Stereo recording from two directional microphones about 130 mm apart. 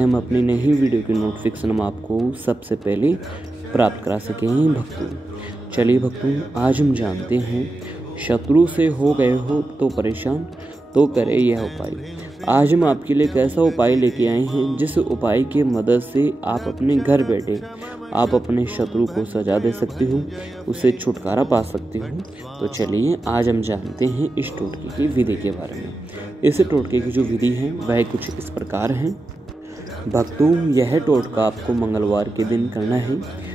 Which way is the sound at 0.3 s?
15° right (ahead or behind).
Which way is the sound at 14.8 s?
15° right (ahead or behind).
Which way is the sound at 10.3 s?
Centre (ahead or behind).